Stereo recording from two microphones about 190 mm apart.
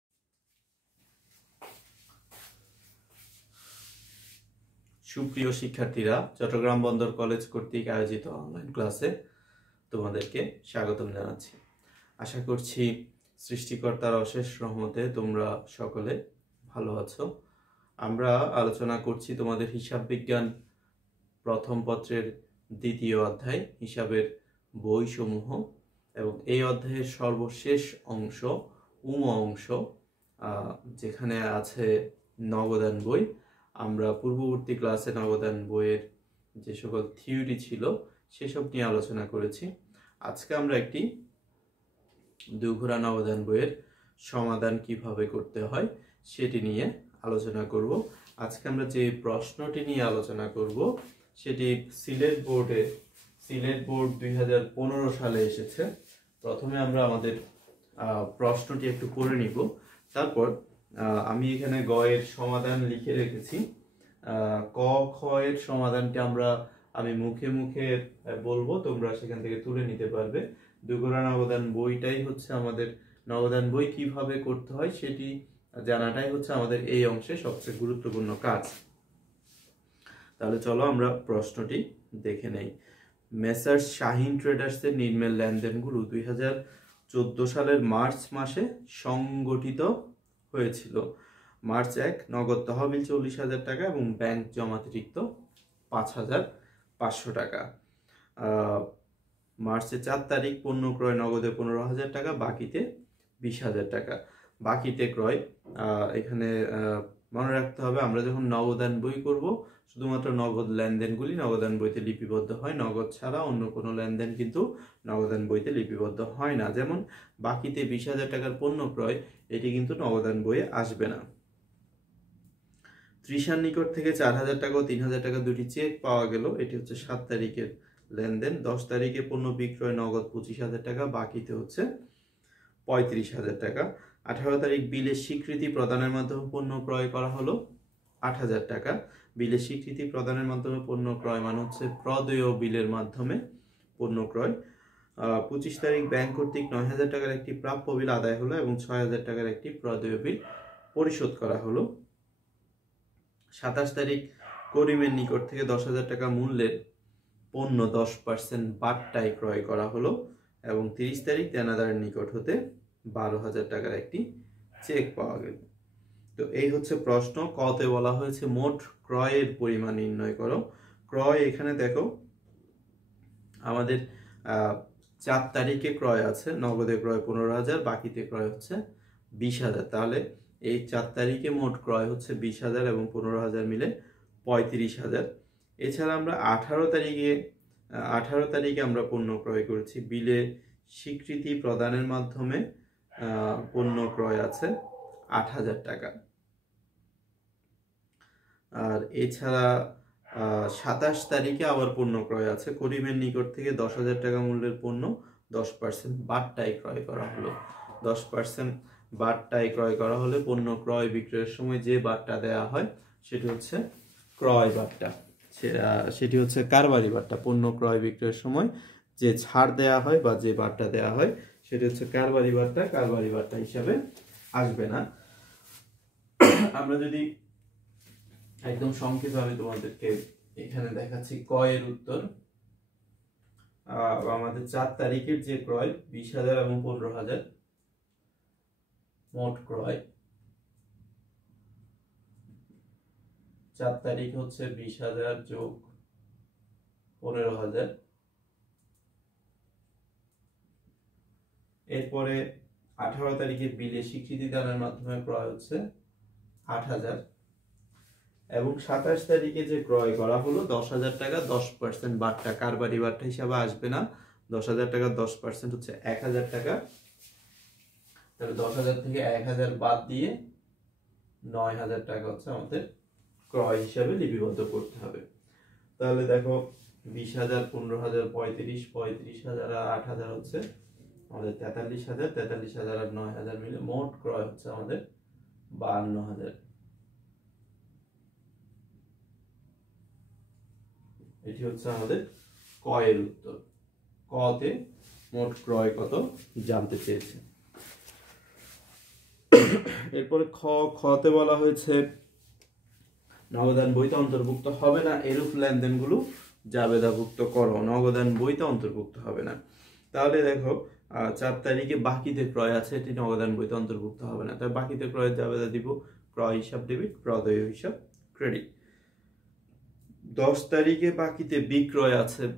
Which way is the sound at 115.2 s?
Centre (ahead or behind).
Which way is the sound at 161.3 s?
Centre (ahead or behind).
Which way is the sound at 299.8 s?
30° left (ahead or behind).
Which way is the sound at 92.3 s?
Centre (ahead or behind).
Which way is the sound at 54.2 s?
10° left (ahead or behind).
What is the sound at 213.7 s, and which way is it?
Speech, 15° left (ahead or behind).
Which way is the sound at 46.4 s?
Centre (ahead or behind).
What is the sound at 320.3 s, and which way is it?
Speech, centre (ahead or behind).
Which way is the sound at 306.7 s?
Centre (ahead or behind).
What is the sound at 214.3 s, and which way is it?
Speech, 30° left (ahead or behind).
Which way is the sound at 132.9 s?
Centre (ahead or behind).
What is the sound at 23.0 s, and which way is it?
Speech, centre (ahead or behind).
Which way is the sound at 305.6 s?
15° left (ahead or behind).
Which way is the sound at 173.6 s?
Centre (ahead or behind).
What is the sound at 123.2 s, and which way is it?
Speech, centre (ahead or behind).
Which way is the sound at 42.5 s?
Centre (ahead or behind).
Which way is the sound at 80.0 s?
Centre (ahead or behind).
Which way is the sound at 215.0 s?
50° left (ahead or behind).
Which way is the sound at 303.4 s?
60° left (ahead or behind).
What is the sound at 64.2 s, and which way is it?
Speech, 10° left (ahead or behind).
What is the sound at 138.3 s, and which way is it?
Speech, centre (ahead or behind).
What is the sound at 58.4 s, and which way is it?
Speech, 10° left (ahead or behind).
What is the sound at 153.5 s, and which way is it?
Speech, centre (ahead or behind).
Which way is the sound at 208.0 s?
Centre (ahead or behind).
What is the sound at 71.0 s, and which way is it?
Speech, 5° left (ahead or behind).